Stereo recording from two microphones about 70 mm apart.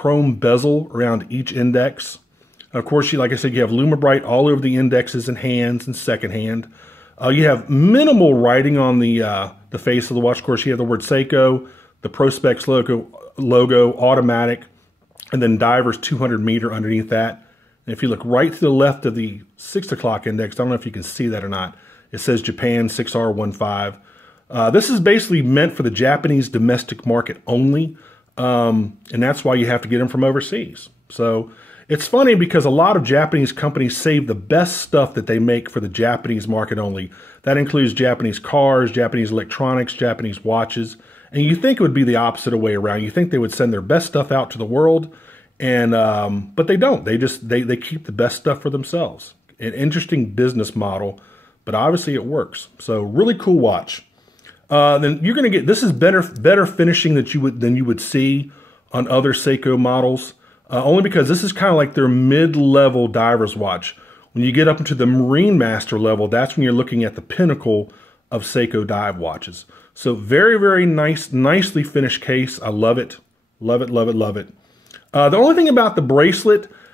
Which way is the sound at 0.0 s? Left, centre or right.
Left.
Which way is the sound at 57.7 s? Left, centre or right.
Left.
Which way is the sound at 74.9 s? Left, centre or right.
Left.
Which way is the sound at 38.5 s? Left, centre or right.
Left.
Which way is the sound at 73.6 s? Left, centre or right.
Left.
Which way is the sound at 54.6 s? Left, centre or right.
Left.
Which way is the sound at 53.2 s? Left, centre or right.
Left.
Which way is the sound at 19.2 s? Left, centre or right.
Left.